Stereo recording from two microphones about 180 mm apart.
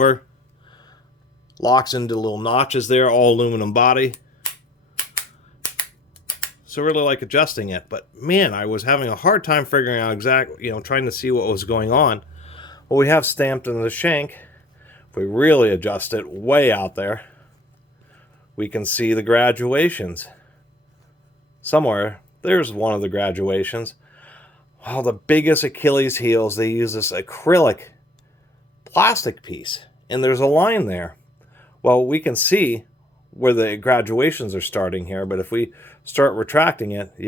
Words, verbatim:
Locks into little notches there, all aluminum body. So really like adjusting it, but man, I was having a hard time figuring out exactly, you know, trying to see what was going on. Well, we have stamped in the shank. If we really adjust it way out there, we can see the graduations. Somewhere, there's one of the graduations. Well, the biggest Achilles heels, they use this acrylic plastic piece, and there's a line there. Well, we can see where the graduations are starting here, but if we start retracting it,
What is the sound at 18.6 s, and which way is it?
Speech, 10° left (ahead or behind).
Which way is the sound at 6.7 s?
50° left (ahead or behind).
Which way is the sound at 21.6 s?
10° left (ahead or behind).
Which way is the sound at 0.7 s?
25° left (ahead or behind).